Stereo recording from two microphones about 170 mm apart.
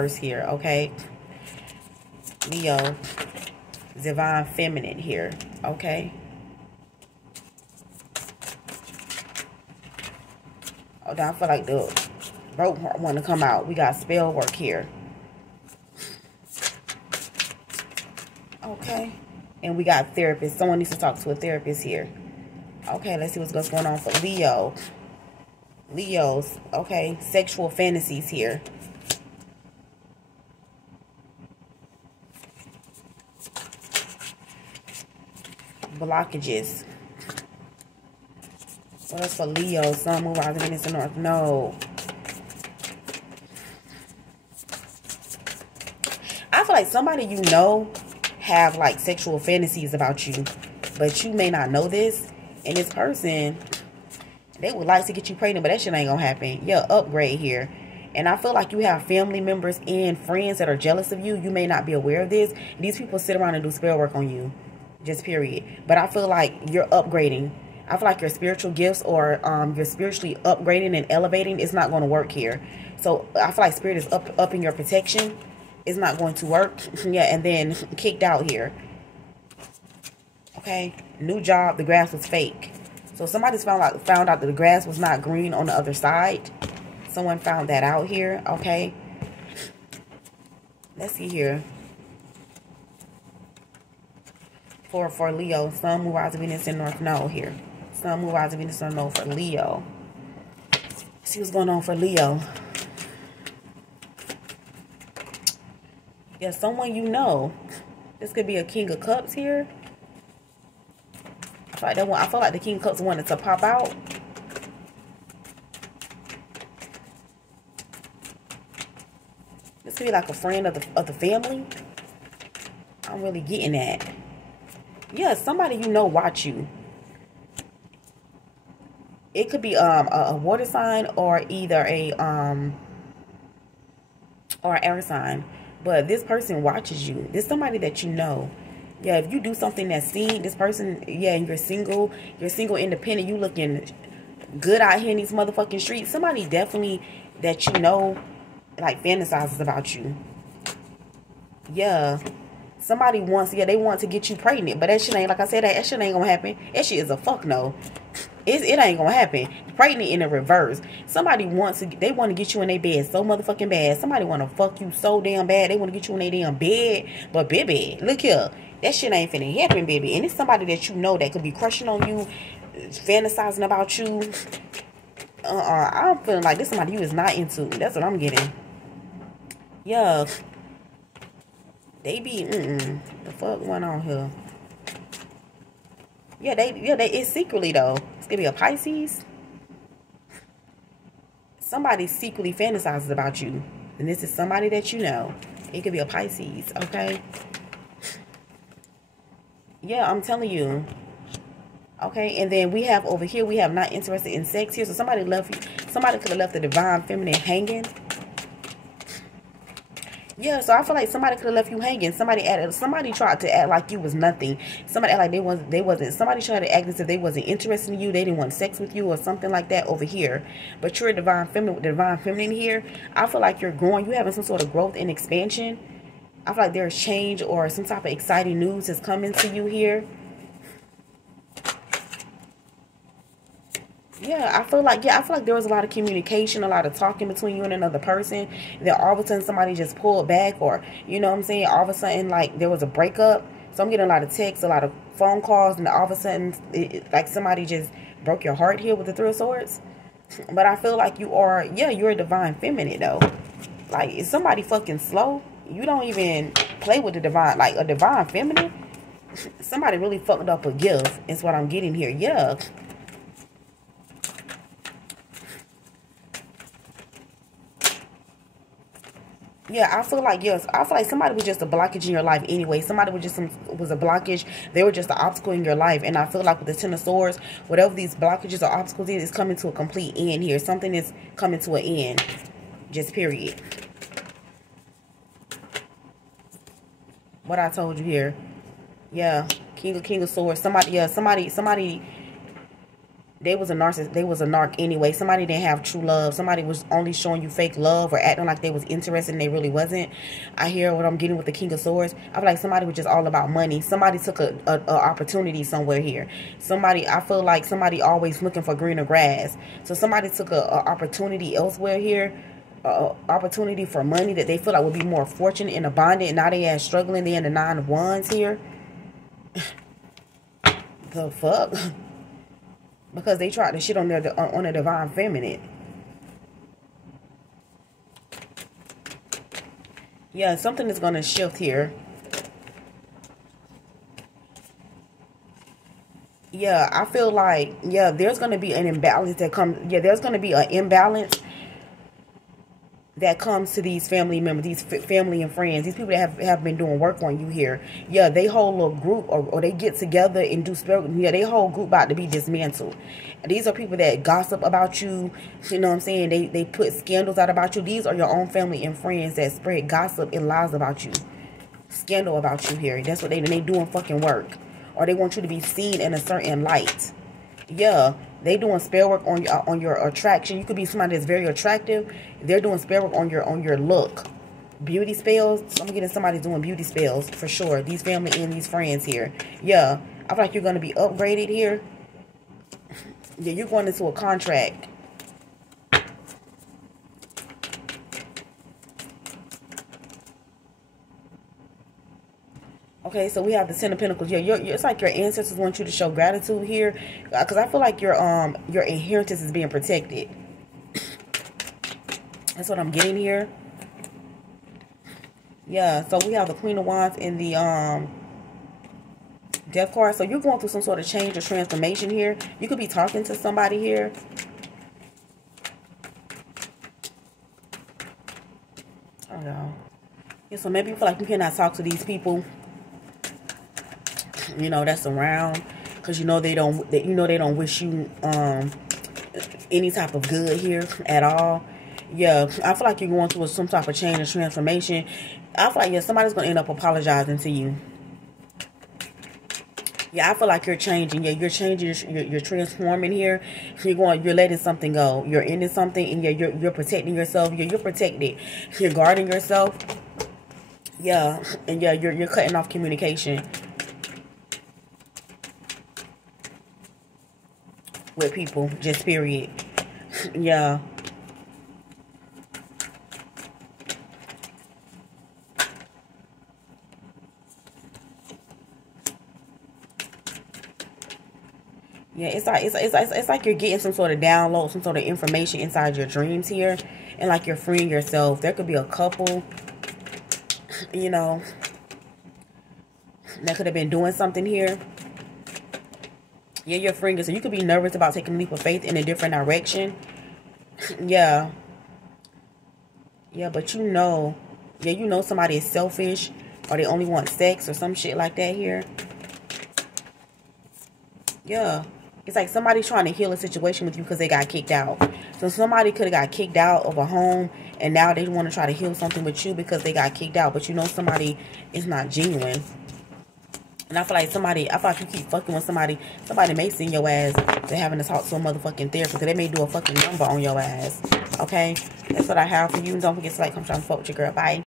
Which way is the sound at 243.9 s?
10° right (ahead or behind).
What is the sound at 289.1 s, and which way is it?
Speech, 10° right (ahead or behind).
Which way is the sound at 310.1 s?
10° right (ahead or behind).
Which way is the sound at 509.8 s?
10° right (ahead or behind).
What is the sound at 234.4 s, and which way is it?
Speech, 10° right (ahead or behind).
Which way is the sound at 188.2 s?
10° right (ahead or behind).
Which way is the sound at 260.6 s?
10° right (ahead or behind).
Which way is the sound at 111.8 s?
10° right (ahead or behind).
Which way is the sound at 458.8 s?
10° right (ahead or behind).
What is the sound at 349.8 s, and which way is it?
A woman's voice, 10° right (ahead or behind).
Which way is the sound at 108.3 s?
10° right (ahead or behind).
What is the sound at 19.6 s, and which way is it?
Speech, 10° right (ahead or behind).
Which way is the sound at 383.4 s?
10° right (ahead or behind).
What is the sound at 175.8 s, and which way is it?
A woman's voice, 10° right (ahead or behind).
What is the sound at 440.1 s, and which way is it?
A woman's voice, 10° right (ahead or behind).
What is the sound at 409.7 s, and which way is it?
Speech, 10° right (ahead or behind).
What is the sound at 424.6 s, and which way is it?
Speech, 10° right (ahead or behind).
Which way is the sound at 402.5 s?
10° right (ahead or behind).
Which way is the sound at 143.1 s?
10° right (ahead or behind).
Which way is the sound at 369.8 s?
10° right (ahead or behind).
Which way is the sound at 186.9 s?
50° left (ahead or behind).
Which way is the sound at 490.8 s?
10° right (ahead or behind).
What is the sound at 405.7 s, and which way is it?
Speech, 10° right (ahead or behind).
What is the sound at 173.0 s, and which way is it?
A woman's voice, 10° right (ahead or behind).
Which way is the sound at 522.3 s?
15° right (ahead or behind).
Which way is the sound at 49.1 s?
10° right (ahead or behind).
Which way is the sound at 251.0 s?
10° right (ahead or behind).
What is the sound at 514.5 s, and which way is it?
A woman's voice, 10° right (ahead or behind).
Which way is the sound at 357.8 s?
15° right (ahead or behind).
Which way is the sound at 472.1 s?
10° right (ahead or behind).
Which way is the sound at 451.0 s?
10° right (ahead or behind).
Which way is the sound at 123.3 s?
15° right (ahead or behind).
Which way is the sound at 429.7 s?
10° right (ahead or behind).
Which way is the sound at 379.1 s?
10° right (ahead or behind).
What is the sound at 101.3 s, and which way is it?
Speech, 15° right (ahead or behind).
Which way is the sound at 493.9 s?
10° right (ahead or behind).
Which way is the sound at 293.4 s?
15° right (ahead or behind).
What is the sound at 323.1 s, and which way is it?
Speech, 10° right (ahead or behind).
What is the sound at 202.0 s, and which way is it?
A woman's voice, 15° right (ahead or behind).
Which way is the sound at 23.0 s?
10° right (ahead or behind).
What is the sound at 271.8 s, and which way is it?
A woman's voice, 10° right (ahead or behind).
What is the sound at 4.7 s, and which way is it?
Speech, 10° right (ahead or behind).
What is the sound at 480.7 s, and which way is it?
Speech, 15° right (ahead or behind).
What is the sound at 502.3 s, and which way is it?
A woman's voice, 10° right (ahead or behind).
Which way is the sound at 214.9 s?
15° right (ahead or behind).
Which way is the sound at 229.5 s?
10° right (ahead or behind).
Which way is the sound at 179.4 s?
5° right (ahead or behind).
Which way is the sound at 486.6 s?
10° right (ahead or behind).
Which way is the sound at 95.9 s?
10° right (ahead or behind).